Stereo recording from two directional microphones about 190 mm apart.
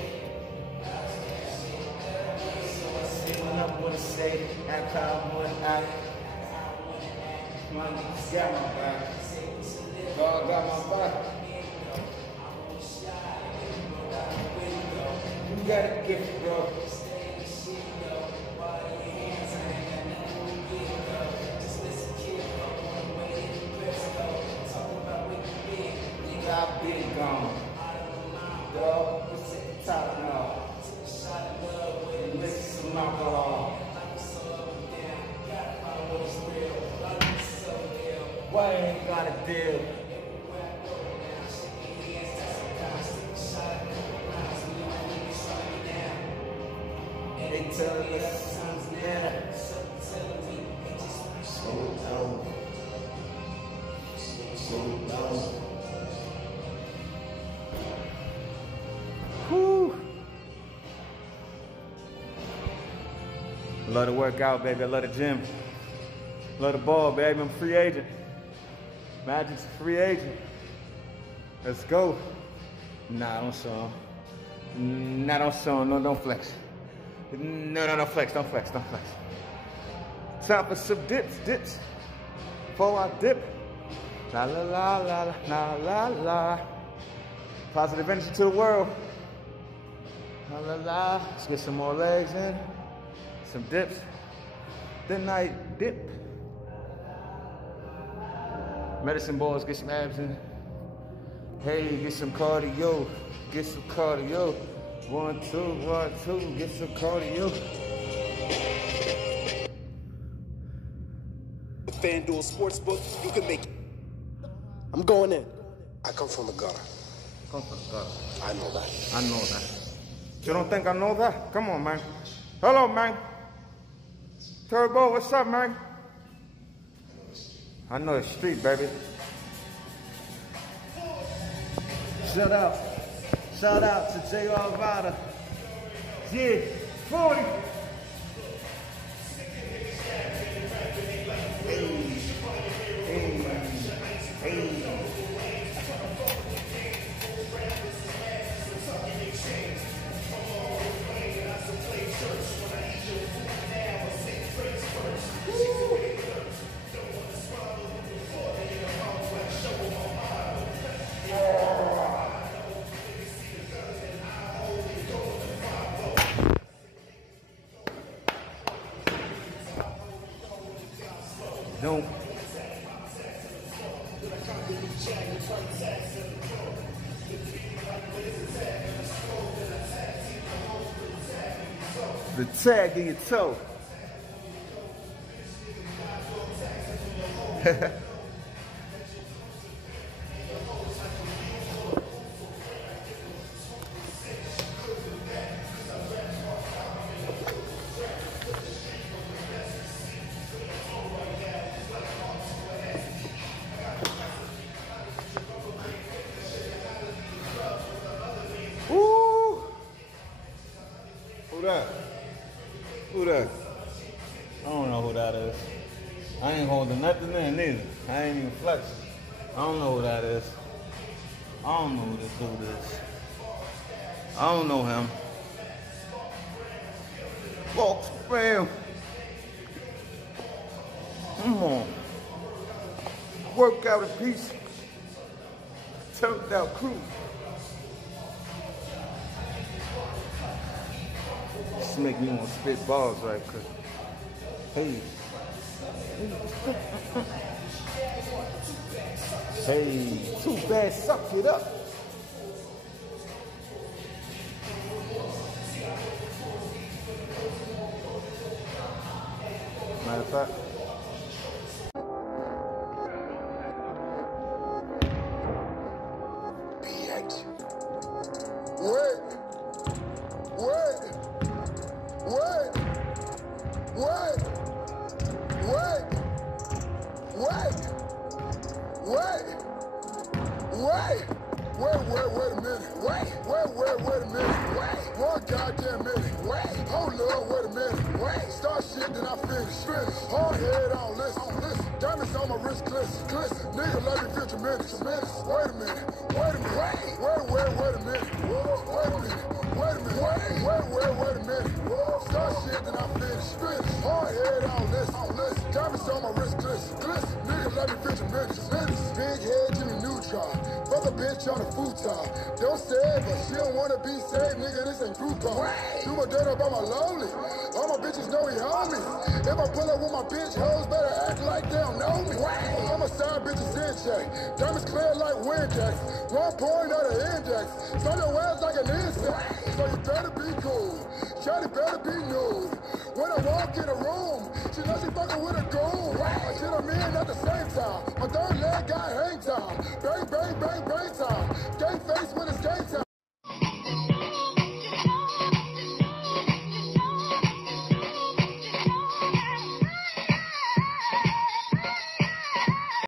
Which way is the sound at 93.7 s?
10° left (ahead or behind).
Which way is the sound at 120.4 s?
Centre (ahead or behind).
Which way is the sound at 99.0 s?
20° left (ahead or behind).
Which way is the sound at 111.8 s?
45° left (ahead or behind).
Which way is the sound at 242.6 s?
15° left (ahead or behind).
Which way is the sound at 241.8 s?
15° left (ahead or behind).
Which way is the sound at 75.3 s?
10° left (ahead or behind).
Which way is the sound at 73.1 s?
20° left (ahead or behind).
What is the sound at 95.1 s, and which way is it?
A man's voice, 15° left (ahead or behind).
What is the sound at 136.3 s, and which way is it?
A man's voice, 5° left (ahead or behind).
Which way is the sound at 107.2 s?
10° left (ahead or behind).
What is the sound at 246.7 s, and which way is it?
Speech, 25° left (ahead or behind).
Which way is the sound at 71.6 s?
15° left (ahead or behind).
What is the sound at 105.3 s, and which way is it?
Speech, 45° right (ahead or behind).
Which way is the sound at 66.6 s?
10° left (ahead or behind).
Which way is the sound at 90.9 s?
20° left (ahead or behind).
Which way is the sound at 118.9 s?
50° right (ahead or behind).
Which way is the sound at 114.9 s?
60° left (ahead or behind).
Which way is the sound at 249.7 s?
20° left (ahead or behind).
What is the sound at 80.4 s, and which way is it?
A man's voice, 5° left (ahead or behind).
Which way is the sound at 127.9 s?
10° left (ahead or behind).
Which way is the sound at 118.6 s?
30° right (ahead or behind).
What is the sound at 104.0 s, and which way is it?
A man's voice, 15° left (ahead or behind).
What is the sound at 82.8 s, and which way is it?
A man's voice, 15° left (ahead or behind).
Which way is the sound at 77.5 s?
5° left (ahead or behind).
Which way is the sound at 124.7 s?
5° left (ahead or behind).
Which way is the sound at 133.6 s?
20° left (ahead or behind).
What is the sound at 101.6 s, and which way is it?
A man's voice, 20° left (ahead or behind).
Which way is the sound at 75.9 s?
20° left (ahead or behind).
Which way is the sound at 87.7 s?
20° left (ahead or behind).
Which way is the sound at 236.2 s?
15° left (ahead or behind).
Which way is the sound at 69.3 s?
10° left (ahead or behind).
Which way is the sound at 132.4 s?
25° left (ahead or behind).